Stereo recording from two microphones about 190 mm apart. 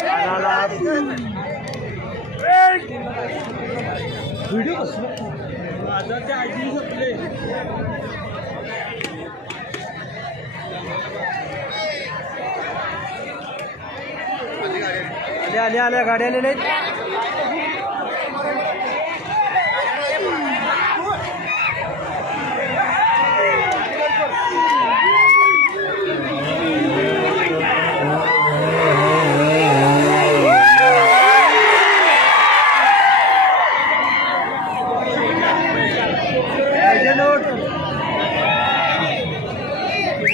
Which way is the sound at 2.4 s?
20° left (ahead or behind).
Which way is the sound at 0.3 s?
10° left (ahead or behind).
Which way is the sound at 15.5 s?
15° left (ahead or behind).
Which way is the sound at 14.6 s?
55° left (ahead or behind).